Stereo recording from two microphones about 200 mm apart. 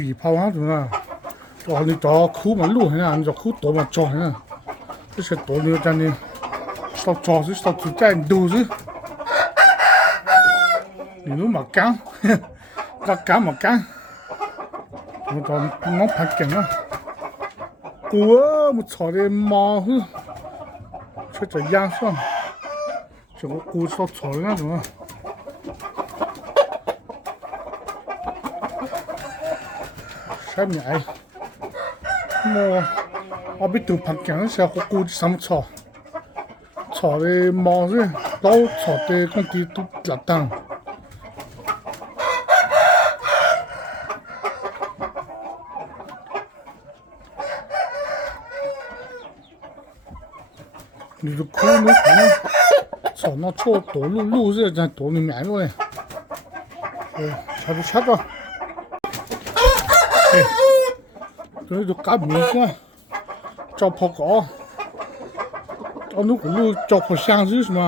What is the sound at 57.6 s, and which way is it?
Speech, 15° left (ahead or behind).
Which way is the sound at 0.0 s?
15° left (ahead or behind).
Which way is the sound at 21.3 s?
15° left (ahead or behind).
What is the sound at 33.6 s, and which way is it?
Speech, 15° left (ahead or behind).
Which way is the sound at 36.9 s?
25° left (ahead or behind).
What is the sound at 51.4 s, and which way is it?
Speech, 15° left (ahead or behind).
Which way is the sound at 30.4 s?
15° left (ahead or behind).